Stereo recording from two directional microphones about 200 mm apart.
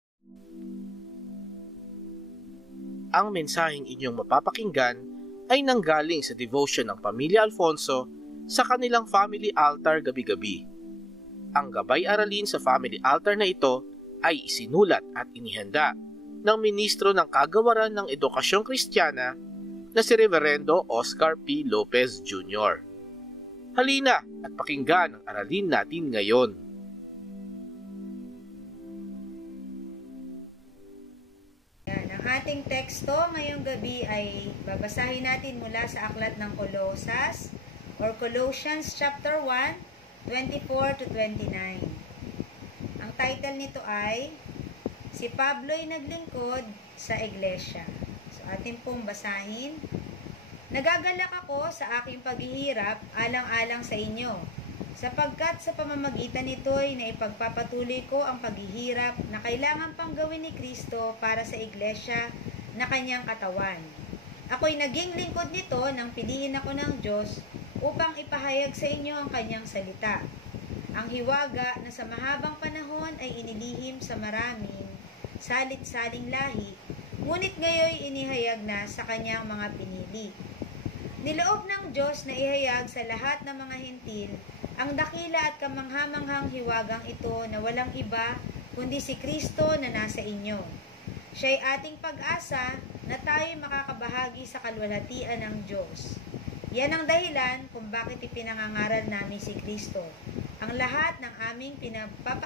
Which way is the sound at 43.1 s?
50° left (ahead or behind).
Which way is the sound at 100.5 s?
55° left (ahead or behind).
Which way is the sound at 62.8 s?
55° left (ahead or behind).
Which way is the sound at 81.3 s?
60° left (ahead or behind).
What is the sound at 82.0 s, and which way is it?
A woman's voice, 55° left (ahead or behind).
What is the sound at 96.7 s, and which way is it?
A woman's voice, 60° left (ahead or behind).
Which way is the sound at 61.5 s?
55° left (ahead or behind).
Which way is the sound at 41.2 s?
50° left (ahead or behind).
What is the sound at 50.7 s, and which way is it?
A woman's voice, 55° left (ahead or behind).